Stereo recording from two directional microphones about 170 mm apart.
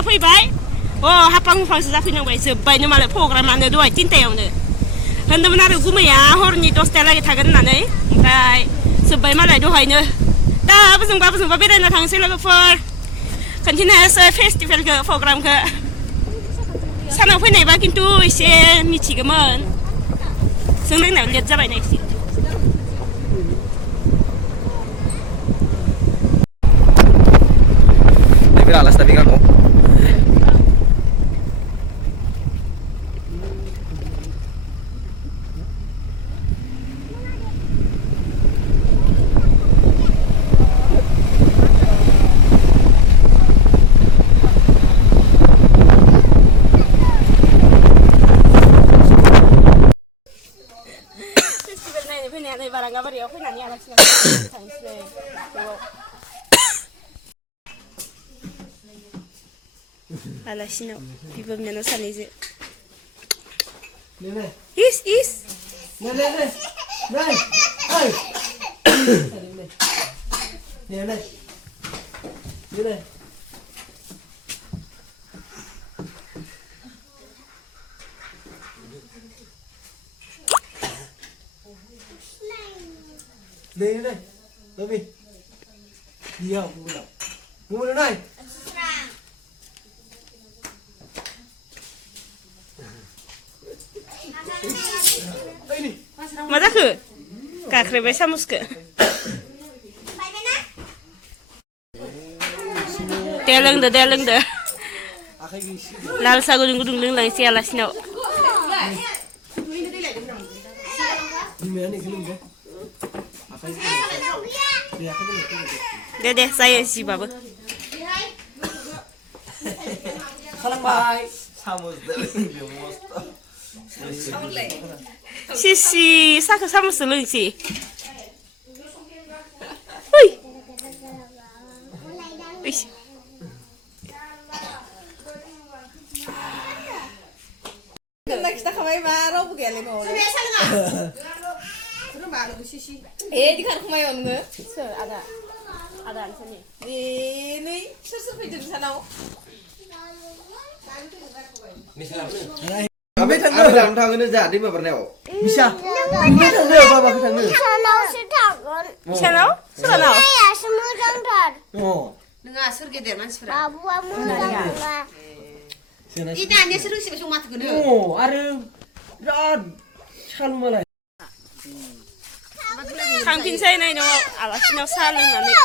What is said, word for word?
फैबाय अ हाफां हुफांसो जाफैनांबाय जोब्बायनो मालाय प्रग्रामानो दहाय तिनटायावनो होनदोंमोन आरो गुमैया हरनि दसतायालागै थागोन होननानै ओमफ्राय जोब्बाय मालाय दहायनो दा बोजोंबा बोजोंबा बेरायना थांसै लोगोफोर खोन्थिनोसै फेस्टिभेलखौ प्रग्रामखौ सानाव फैनायबा खिन्थु एसे मिथिगौमोन जों नायनायाव लेट जाबाय ना एसे alas tapi kamu festival naik ni punya ni barang apa dia punya ni alas lagi आलासिनाव बिब' बिनानाव सानैजों इस इस đây đây đây đi đi không mua đâu mua đâu này मा जाखो गाख्रेबाय सामुसखौ दे लोंदो दे लोंदो लाल साहा गुदुं गुदुं लोंलांसै आलासिनाव दे दे जायो जिबाबो Sisi, sakit sama seleng sih. Hui, wih, nak kita kawai baru bukan lagi mau. Sudah baru sisi. Eh, di kamar kawai orang nggak? Se, ada, ada di sini. Ini, sesuatu film sana. Abi thằng ơi, làm thằng nó giả đi mà bật nèo. Bisa. Abi thằng ơi, ba ba cái thằng ơi. Sao sẽ thằng? Sao nào? Sao nào? Này à, semua jangan. Oh. Nggak asur gede man sifra. Abu abu jangan. Ini hanya seru sih cuma mati gede. Oh, ada. Rad. Kalau malah. Kang pinsai nai no, alas nau saling nani.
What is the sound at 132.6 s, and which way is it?
A child's voice, 5° right (ahead or behind).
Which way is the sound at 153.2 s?
75° right (ahead or behind).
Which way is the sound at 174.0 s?
25° left (ahead or behind).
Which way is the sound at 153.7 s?
90° right.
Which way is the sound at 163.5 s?
30° right (ahead or behind).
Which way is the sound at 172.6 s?
20° left (ahead or behind).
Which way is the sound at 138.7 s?
50° right (ahead or behind).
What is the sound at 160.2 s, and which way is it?
A child's voice, 20° right (ahead or behind).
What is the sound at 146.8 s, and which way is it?
Speech, 50° right (ahead or behind).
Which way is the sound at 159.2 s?
15° left (ahead or behind).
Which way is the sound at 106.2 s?
5° left (ahead or behind).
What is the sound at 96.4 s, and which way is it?
Speech, 10° left (ahead or behind).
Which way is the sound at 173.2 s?
Centre (ahead or behind).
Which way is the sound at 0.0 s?
40° right (ahead or behind).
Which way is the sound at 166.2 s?
50° right (ahead or behind).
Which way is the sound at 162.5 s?
70° right (ahead or behind).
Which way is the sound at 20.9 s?
30° right (ahead or behind).